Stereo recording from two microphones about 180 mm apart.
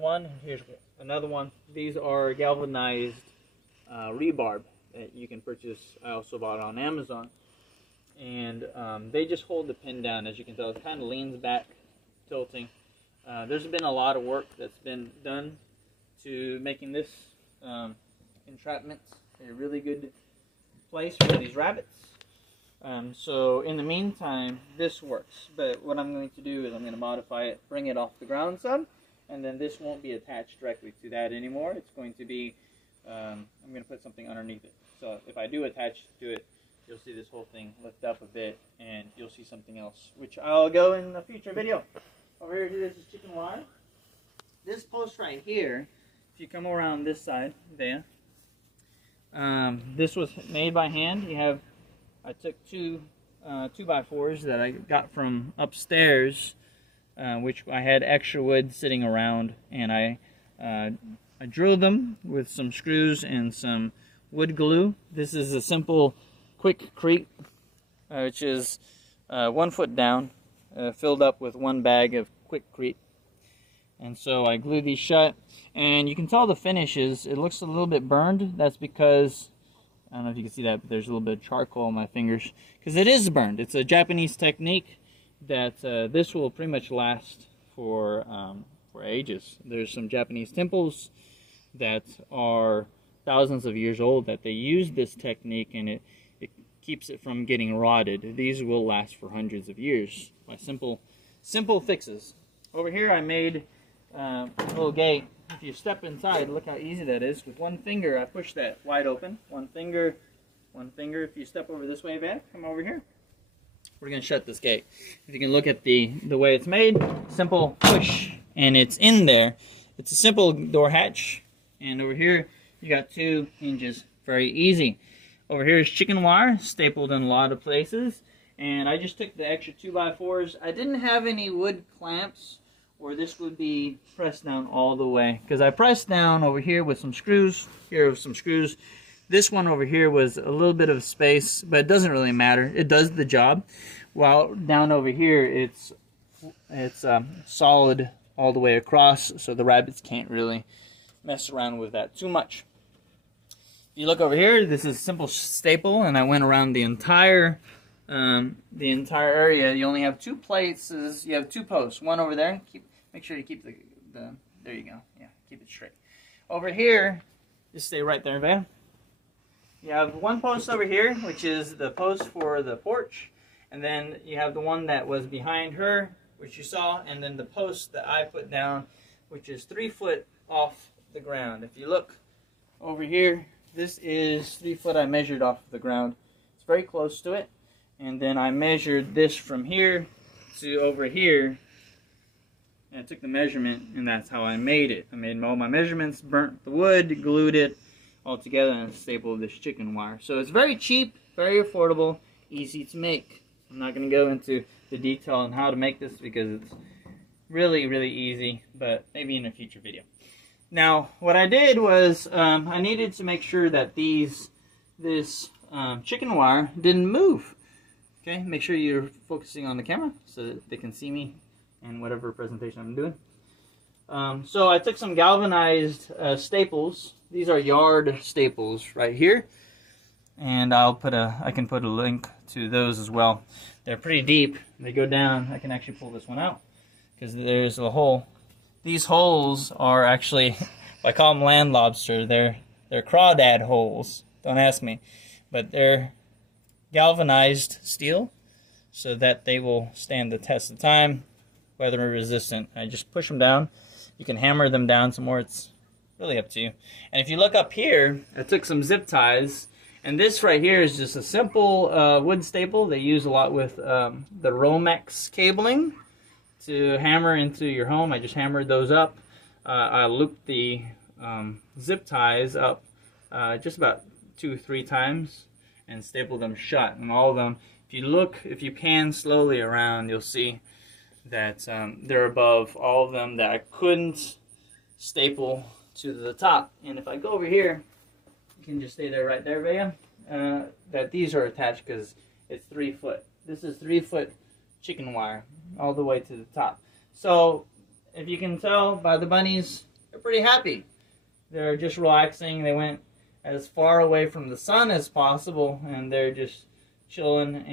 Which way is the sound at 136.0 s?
45° left (ahead or behind).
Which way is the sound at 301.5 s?
60° left (ahead or behind).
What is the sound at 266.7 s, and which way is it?
Speech, 70° left (ahead or behind).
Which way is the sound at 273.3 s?
75° left (ahead or behind).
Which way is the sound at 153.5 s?
30° left (ahead or behind).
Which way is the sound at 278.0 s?
80° left.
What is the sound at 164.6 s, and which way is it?
Speech, centre (ahead or behind).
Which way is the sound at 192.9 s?
60° left (ahead or behind).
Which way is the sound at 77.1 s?
50° left (ahead or behind).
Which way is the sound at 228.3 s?
55° left (ahead or behind).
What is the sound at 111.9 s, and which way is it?
Speech, 35° left (ahead or behind).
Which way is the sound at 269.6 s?
85° left.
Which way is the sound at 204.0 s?
25° left (ahead or behind).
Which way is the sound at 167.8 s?
25° right (ahead or behind).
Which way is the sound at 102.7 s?
45° left (ahead or behind).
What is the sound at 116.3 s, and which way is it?
Speech, 40° left (ahead or behind).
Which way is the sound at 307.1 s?
55° left (ahead or behind).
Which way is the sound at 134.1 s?
55° left (ahead or behind).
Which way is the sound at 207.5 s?
75° left (ahead or behind).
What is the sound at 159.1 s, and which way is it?
Speech, 25° left (ahead or behind).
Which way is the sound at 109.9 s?
30° left (ahead or behind).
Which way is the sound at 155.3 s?
55° left (ahead or behind).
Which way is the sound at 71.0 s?
25° left (ahead or behind).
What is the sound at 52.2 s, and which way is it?
Speech, 30° left (ahead or behind).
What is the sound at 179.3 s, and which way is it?
Speech, 10° right (ahead or behind).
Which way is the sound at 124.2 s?
45° left (ahead or behind).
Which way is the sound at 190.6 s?
70° left (ahead or behind).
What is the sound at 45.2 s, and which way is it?
Speech, 75° left (ahead or behind).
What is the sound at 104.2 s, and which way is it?
Speech, 30° left (ahead or behind).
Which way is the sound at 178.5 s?
65° right (ahead or behind).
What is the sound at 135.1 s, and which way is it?
Speech, 70° left (ahead or behind).